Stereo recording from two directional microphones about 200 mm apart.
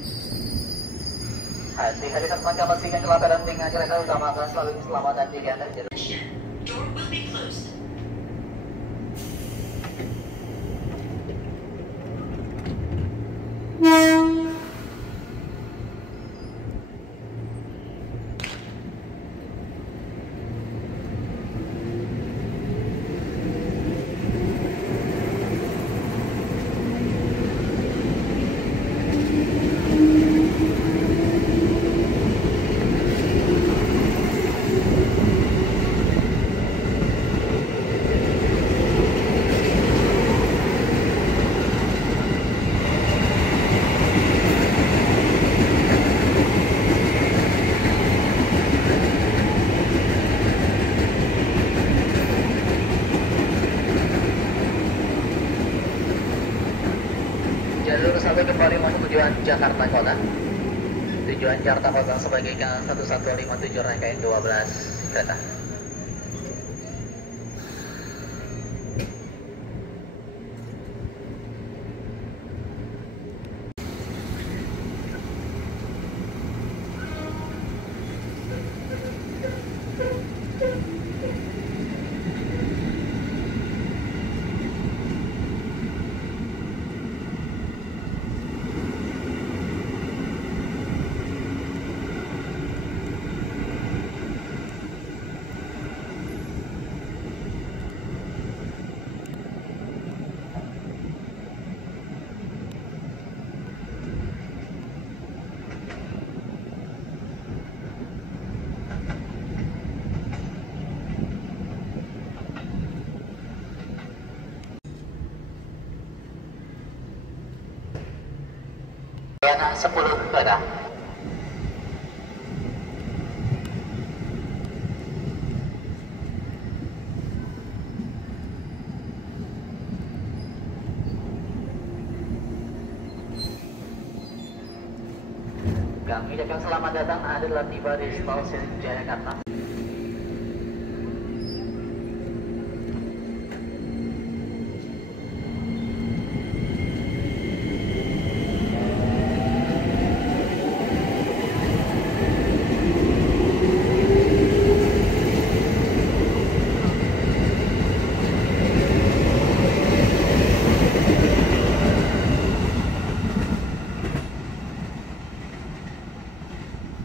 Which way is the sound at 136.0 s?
10° right (ahead or behind).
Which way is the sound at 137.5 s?
10° right (ahead or behind).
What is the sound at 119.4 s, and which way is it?
Speech, 20° right (ahead or behind).